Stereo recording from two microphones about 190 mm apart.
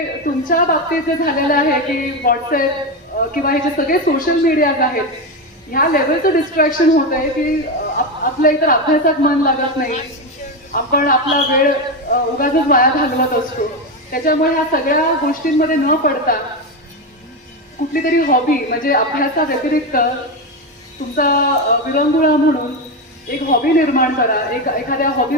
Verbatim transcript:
तुमच्या बाबतीत जे झालेलं आहे की व्हॉट्सअप किंवा हे जे सगळे सोशल मीडियाज आहेत, ह्या लेवलचं डिस्ट्रॅक्शन होत आहे की आपलं एकतर अभ्यासात मन लागत नाही, आपण आपला वेळ उगाचच वाया घालवत असतो. त्याच्यामुळे ह्या सगळ्या गोष्टींमध्ये न पडता कुठली तरी हॉबी, म्हणजे अभ्यासा व्यतिरिक्त तुमचा विरंगुळा म्हणून एक हॉबी निर्माण करा. एक एखाद्या हॉबी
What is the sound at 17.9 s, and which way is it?
A woman's voice, 50° left (ahead or behind).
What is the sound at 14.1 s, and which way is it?
A woman's voice, 50° left (ahead or behind).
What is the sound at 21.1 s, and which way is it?
A woman's voice, 50° left (ahead or behind).